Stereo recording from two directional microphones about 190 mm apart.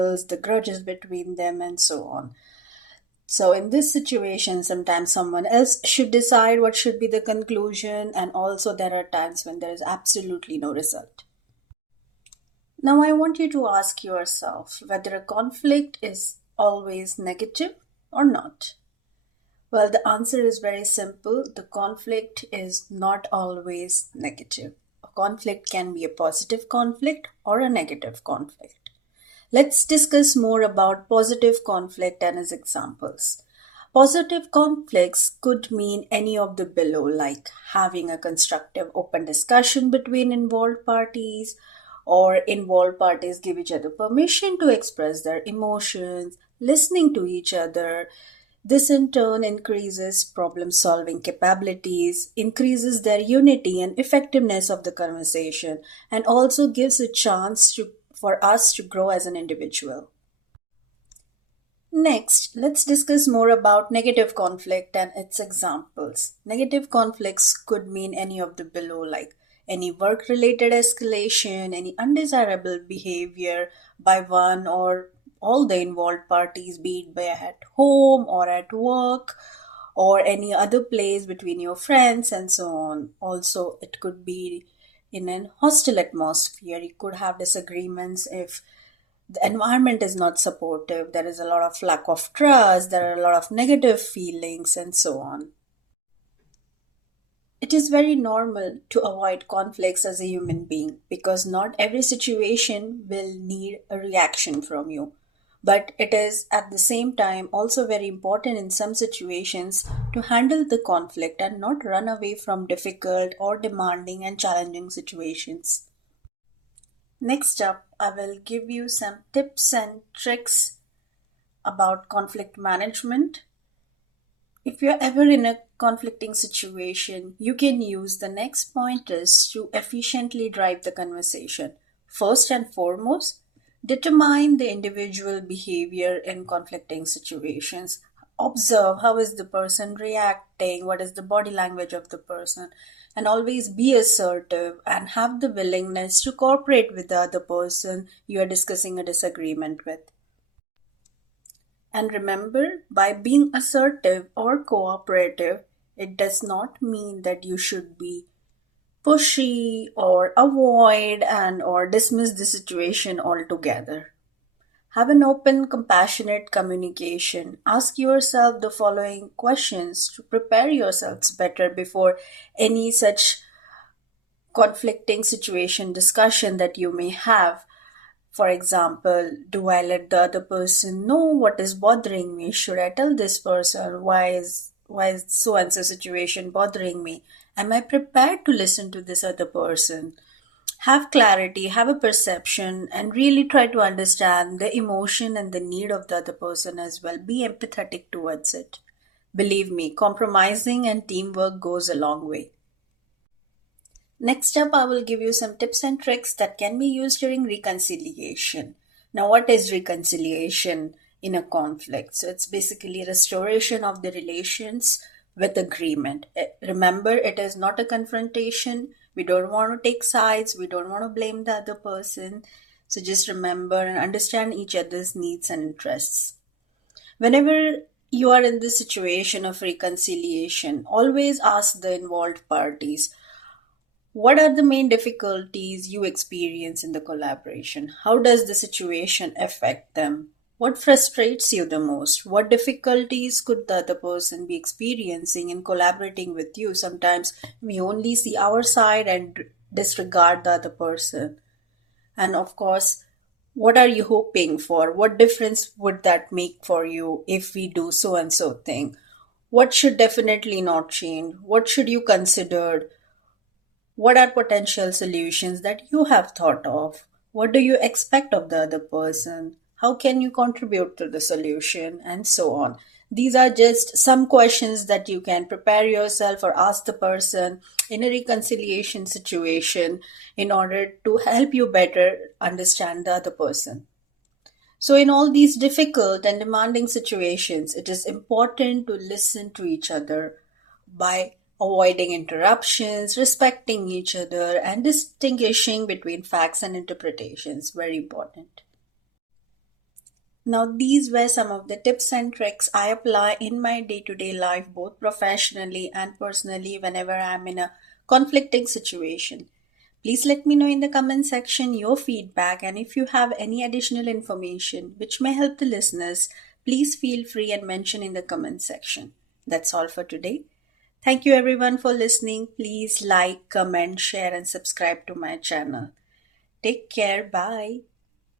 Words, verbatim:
the grudges between them, and so on. So in this situation, sometimes someone else should decide what should be the conclusion, and also there are times when there is absolutely no result. Now I want you to ask yourself whether a conflict is always negative or not. Well, the answer is very simple. The conflict is not always negative. A conflict can be a positive conflict or a negative conflict. Let's discuss more about positive conflict and its examples. Positive conflicts could mean any of the below, like having a constructive open discussion between involved parties, or involved parties give each other permission to express their emotions, listening to each other. This in turn increases problem-solving capabilities, increases their unity and effectiveness of the conversation, and also gives a chance to for us to grow as an individual. Next, let's discuss more about negative conflict and its examples. Negative conflicts could mean any of the below, like any work-related escalation, any undesirable behavior by one or all the involved parties, be it by at home or at work, or any other place between your friends and so on. Also, it could be in an hostile atmosphere. You could have disagreements if the environment is not supportive, there is a lot of lack of trust, there are a lot of negative feelings, and so on. It is very normal to avoid conflicts as a human being because not every situation will need a reaction from you. But it is at the same time also very important in some situations to handle the conflict and not run away from difficult or demanding and challenging situations. Next up, I will give you some tips and tricks about conflict management. If you're ever in a conflicting situation, you can use the next pointers to efficiently drive the conversation. First and foremost, determine the individual behavior in conflicting situations. Observe how is the person reacting, what is the body language of the person, and always be assertive and have the willingness to cooperate with the other person you are discussing a disagreement with. And remember, by being assertive or cooperative, it does not mean that you should be pushy or avoid and or dismiss the situation altogether. Have an open, compassionate communication. Ask yourself the following questions to prepare yourselves better before any such conflicting situation discussion that you may have. For example, do I let the other person know what is bothering me? Should I tell this person why is why is so and so situation bothering me? Am I prepared to listen to this other person? Have clarity, have a perception, and really try to understand the emotion and the need of the other person as well. Be empathetic towards it. Believe me, compromising and teamwork goes a long way. Next up, I will give you some tips and tricks that can be used during reconciliation. Now, what is reconciliation in a conflict? So it's basically restoration of the relations with agreement. Remember, it is not a confrontation. We don't want to take sides. We don't want to blame the other person. So just remember and understand each other's needs and interests. Whenever you are in this situation of reconciliation, always ask the involved parties, what are the main difficulties you experience in the collaboration? How does the situation affect them? What frustrates you the most? What difficulties could the other person be experiencing in collaborating with you? Sometimes we only see our side and disregard the other person. And of course, what are you hoping for? What difference would that make for you if we do so and so thing? What should definitely not change? What should you consider? What are potential solutions that you have thought of? What do you expect of the other person? How can you contribute to the solution? And so on. These are just some questions that you can prepare yourself or ask the person in a reconciliation situation in order to help you better understand the other person. So in all these difficult and demanding situations, it is important to listen to each other by avoiding interruptions, respecting each other, and distinguishing between facts and interpretations. Very important. Now, these were some of the tips and tricks I apply in my day-to-day life, both professionally and personally, whenever I'm in a conflicting situation. Please let me know in the comment section your feedback, and if you have any additional information which may help the listeners, please feel free and mention in the comment section. That's all for today. Thank you everyone for listening. Please like, comment, share, and subscribe to my channel. Take care. Bye.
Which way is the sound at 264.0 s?
40° right (ahead or behind).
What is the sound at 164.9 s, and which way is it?
Speech, 35° right (ahead or behind).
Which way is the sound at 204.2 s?
30° right (ahead or behind).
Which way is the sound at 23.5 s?
40° right (ahead or behind).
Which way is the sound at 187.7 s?
40° right (ahead or behind).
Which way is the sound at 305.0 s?
40° right (ahead or behind).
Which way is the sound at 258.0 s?
35° right (ahead or behind).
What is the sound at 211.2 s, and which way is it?
Speech, 35° right (ahead or behind).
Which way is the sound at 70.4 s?
35° right (ahead or behind).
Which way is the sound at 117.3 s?
35° right (ahead or behind).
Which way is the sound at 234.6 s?
30° right (ahead or behind).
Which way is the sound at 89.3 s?
35° right (ahead or behind).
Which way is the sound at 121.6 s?
35° right (ahead or behind).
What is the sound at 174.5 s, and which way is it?
Speech, 40° right (ahead or behind).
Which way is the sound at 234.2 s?
35° right (ahead or behind).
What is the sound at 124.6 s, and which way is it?
A woman's voice, 35° right (ahead or behind).